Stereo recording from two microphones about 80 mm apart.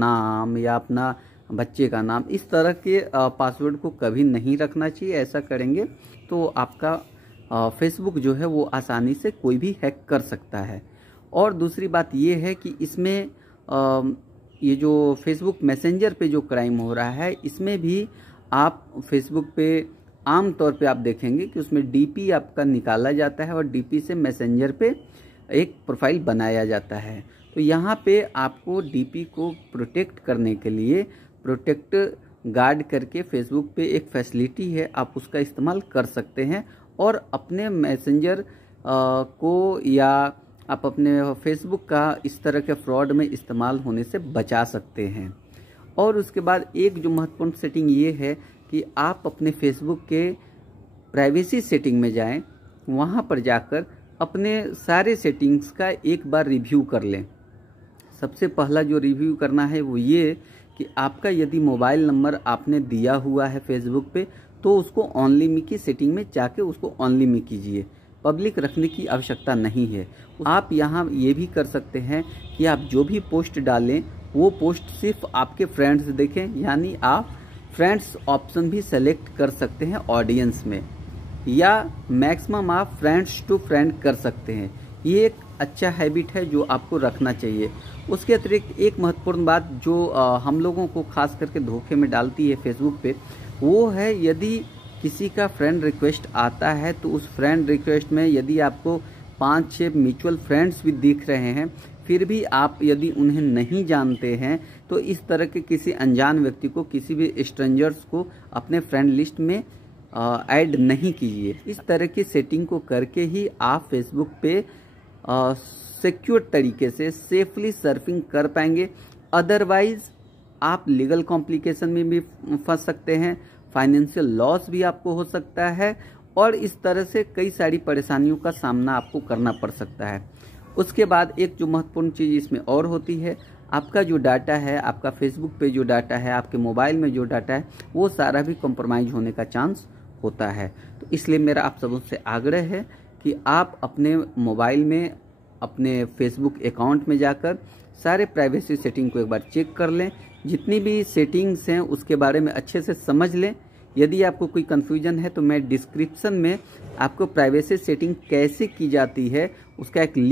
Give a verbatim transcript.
नाम या अपना बच्चे का नाम, इस तरह के पासवर्ड को कभी नहीं रखना चाहिए। ऐसा करेंगे तो आपका फेसबुक जो है वो आसानी से कोई भी हैक कर सकता है। और दूसरी बात ये है कि इसमें ये जो फेसबुक मैसेंजर पे जो क्राइम हो रहा है, इसमें भी आप फेसबुक पे आम तौर पे आप देखेंगे कि उसमें डीपी आपका निकाला जाता है और डीपी से मैसेंजर पे एक प्रोफाइल बनाया जाता है। तो यहाँ पे आपको डीपी को प्रोटेक्ट करने के लिए प्रोटेक्ट गार्ड करके फेसबुक पे एक फैसिलिटी है, आप उसका इस्तेमाल कर सकते हैं और अपने मैसेंजर को या आप अपने फेसबुक का इस तरह के फ्रॉड में इस्तेमाल होने से बचा सकते हैं। और उसके बाद एक जो महत्वपूर्ण सेटिंग ये है कि आप अपने फेसबुक के प्राइवेसी सेटिंग में जाएं, वहाँ पर जाकर अपने सारे सेटिंग्स का एक बार रिव्यू कर लें। सबसे पहला जो रिव्यू करना है वो ये कि आपका यदि मोबाइल नंबर आपने दिया हुआ है फेसबुक पे, तो उसको ऑनली मी की सेटिंग में जाके उसको ऑनली मी कीजिए, पब्लिक रखने की आवश्यकता नहीं है। आप यहाँ ये भी कर सकते हैं कि आप जो भी पोस्ट डालें वो पोस्ट सिर्फ आपके फ्रेंड्स देखें, यानी आप फ्रेंड्स ऑप्शन भी सेलेक्ट कर सकते हैं ऑडियंस में, या मैक्सिमम आप फ्रेंड्स टू फ्रेंड कर सकते हैं। ये एक अच्छा हैबिट है जो आपको रखना चाहिए। उसके अतिरिक्त एक महत्वपूर्ण बात जो आ, हम लोगों को खास करके धोखे में डालती है फेसबुक पे, वो है यदि किसी का फ्रेंड रिक्वेस्ट आता है तो उस फ्रेंड रिक्वेस्ट में यदि आपको पाँच छः म्यूचुअल फ्रेंड्स भी दिख रहे हैं, फिर भी आप यदि उन्हें नहीं जानते हैं तो इस तरह के किसी अनजान व्यक्ति को, किसी भी स्ट्रेंजर्स को अपने फ्रेंड लिस्ट में ऐड नहीं कीजिए। इस तरह की सेटिंग को करके ही आप फेसबुक पे सिक्योर तरीके से सेफली सर्फिंग कर पाएंगे। अदरवाइज आप लीगल कॉम्प्लिकेशन में भी फंस सकते हैं, फाइनेंशियल लॉस भी आपको हो सकता है और इस तरह से कई सारी परेशानियों का सामना आपको करना पड़ सकता है। उसके बाद एक जो महत्वपूर्ण चीज़ इसमें और होती है, आपका जो डाटा है, आपका फेसबुक पे जो डाटा है, आपके मोबाइल में जो डाटा है, वो सारा भी कॉम्प्रोमाइज़ होने का चांस होता है। तो इसलिए मेरा आप सबों से आग्रह है कि आप अपने मोबाइल में अपने फेसबुक अकाउंट में जाकर सारे प्राइवेसी सेटिंग को एक बार चेक कर लें, जितनी भी सेटिंग्स हैं उसके बारे में अच्छे से समझ लें। यदि आपको कोई कन्फ्यूजन है तो मैं डिस्क्रिप्शन में आपको प्राइवेसी सेटिंग कैसे की जाती है उसका एक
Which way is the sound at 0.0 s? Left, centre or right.
Centre.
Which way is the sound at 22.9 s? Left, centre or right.
Centre.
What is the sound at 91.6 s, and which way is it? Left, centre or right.
Speech, centre.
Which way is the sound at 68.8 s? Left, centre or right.
Left.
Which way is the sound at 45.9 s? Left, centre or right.
Left.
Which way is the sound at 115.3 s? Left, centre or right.
Left.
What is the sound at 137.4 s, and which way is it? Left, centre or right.
Speech, left.